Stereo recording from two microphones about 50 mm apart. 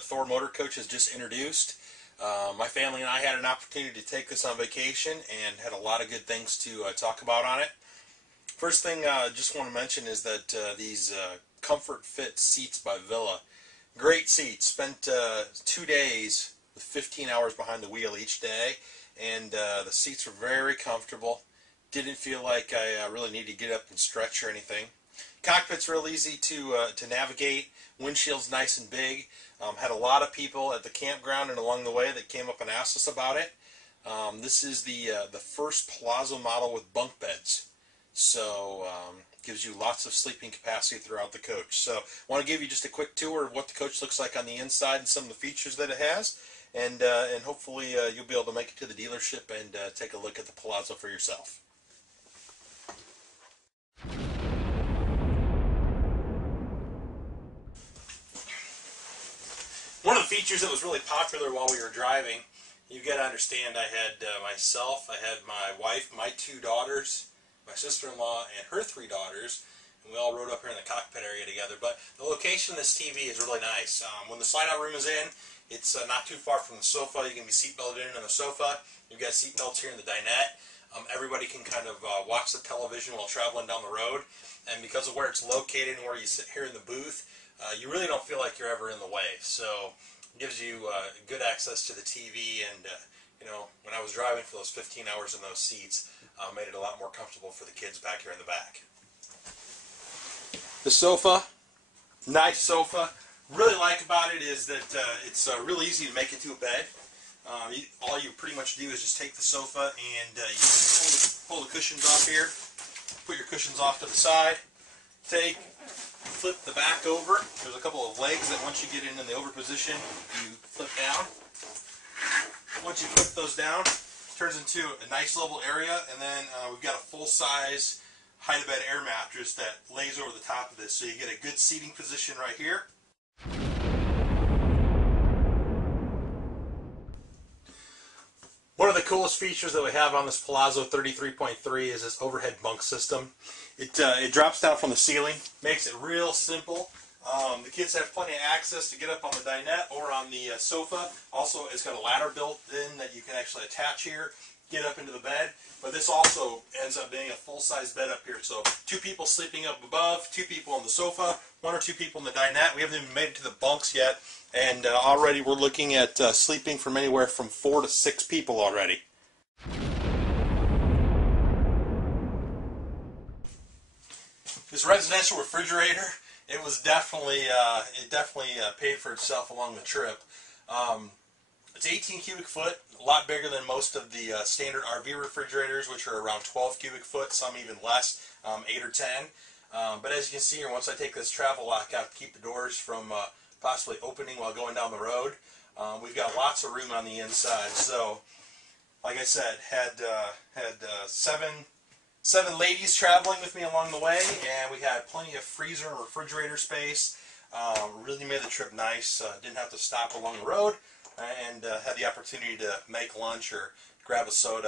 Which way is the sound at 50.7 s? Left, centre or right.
Centre.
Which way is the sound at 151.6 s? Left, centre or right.
Centre.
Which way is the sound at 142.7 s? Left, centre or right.
Centre.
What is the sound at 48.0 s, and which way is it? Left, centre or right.
Speech, left.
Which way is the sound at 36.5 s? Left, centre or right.
Centre.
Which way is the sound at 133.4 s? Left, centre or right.
Centre.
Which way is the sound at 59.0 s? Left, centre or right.
Centre.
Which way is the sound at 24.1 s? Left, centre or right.
Centre.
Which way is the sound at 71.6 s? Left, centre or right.
Centre.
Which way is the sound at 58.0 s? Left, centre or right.
Centre.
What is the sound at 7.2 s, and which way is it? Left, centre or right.
Speech, centre.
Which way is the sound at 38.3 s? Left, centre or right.
Centre.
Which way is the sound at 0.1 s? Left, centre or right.
Centre.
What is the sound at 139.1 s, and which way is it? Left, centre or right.
Speech, centre.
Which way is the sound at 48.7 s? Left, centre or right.
Centre.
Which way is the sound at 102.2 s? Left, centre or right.
Centre.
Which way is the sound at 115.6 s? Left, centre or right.
Centre.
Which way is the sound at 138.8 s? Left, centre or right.
Centre.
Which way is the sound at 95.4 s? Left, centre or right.
Centre.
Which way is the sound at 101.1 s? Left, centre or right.
Centre.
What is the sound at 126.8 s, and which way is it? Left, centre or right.
Speech, centre.